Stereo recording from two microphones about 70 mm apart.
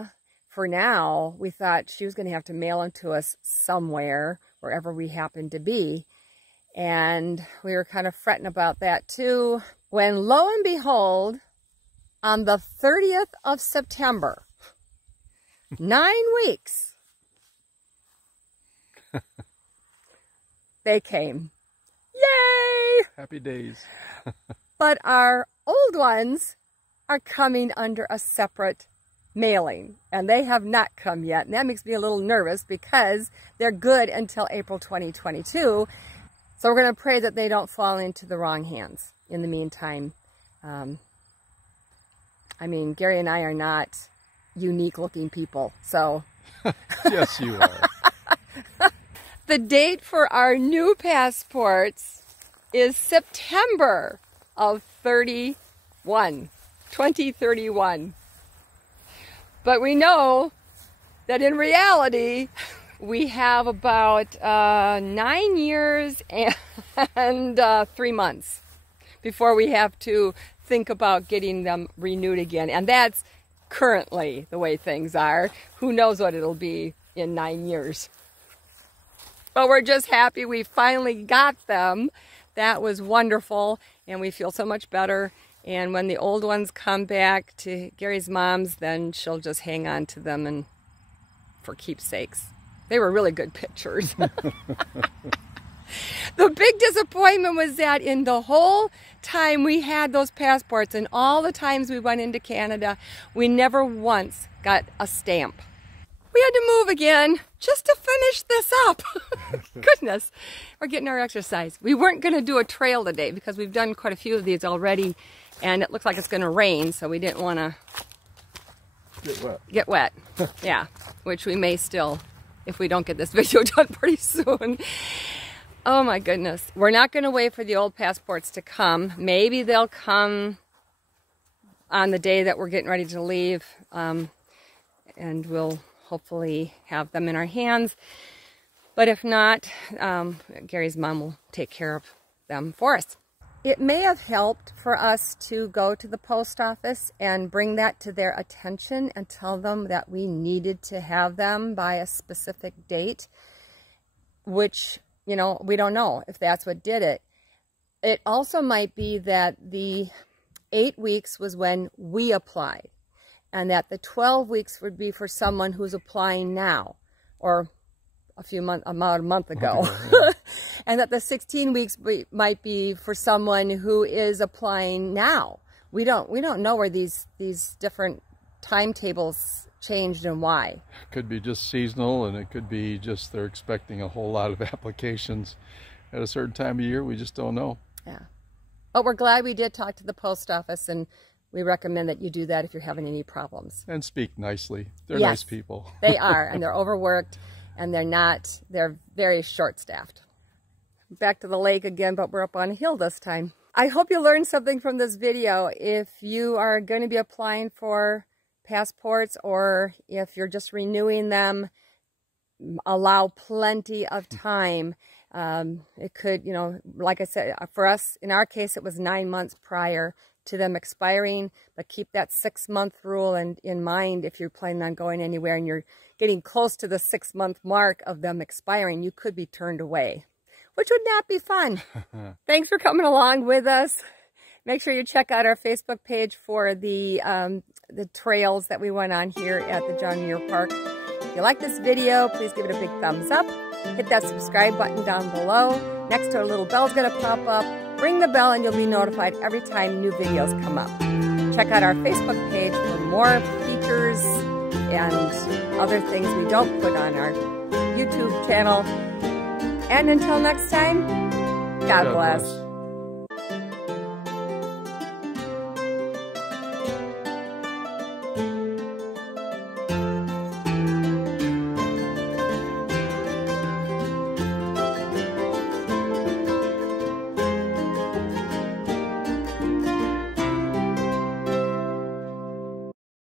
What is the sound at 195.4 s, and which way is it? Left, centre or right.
Speech, centre.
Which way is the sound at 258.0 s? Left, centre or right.
Right.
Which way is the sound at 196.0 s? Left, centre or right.
Right.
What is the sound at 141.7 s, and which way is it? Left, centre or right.
Speech, centre.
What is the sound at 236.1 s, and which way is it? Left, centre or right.
Speech, right.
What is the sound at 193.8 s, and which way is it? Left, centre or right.
Speech, centre.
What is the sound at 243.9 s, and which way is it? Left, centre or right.
Speech, right.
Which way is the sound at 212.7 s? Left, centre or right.
Right.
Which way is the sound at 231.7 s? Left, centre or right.
Centre.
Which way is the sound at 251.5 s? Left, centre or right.
Right.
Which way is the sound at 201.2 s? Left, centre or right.
Right.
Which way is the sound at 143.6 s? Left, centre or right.
Right.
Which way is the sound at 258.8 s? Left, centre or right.
Centre.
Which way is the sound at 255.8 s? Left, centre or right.
Right.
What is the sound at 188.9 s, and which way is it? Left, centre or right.
A woman's voice, right.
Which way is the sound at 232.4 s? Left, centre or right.
Right.